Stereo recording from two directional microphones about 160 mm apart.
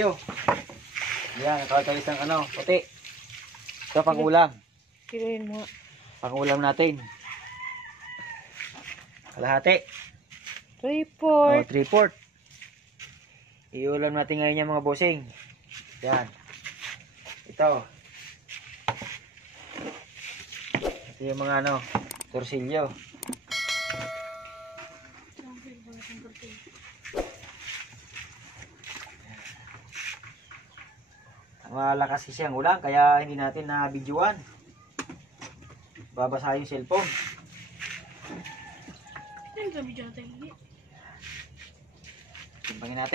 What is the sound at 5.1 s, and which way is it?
Speech, 10° left (ahead or behind).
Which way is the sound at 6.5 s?
30° right (ahead or behind).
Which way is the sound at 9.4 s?
70° right (ahead or behind).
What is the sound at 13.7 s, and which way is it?
Speech, 20° right (ahead or behind).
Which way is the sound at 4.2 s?
30° right (ahead or behind).